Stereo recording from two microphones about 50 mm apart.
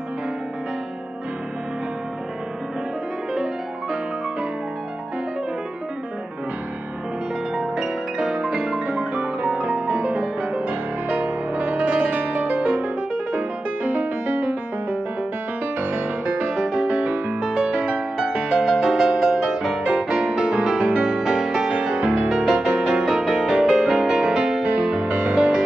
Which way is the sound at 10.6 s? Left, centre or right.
Right.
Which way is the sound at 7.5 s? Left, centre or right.
Centre.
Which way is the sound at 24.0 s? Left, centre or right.
Centre.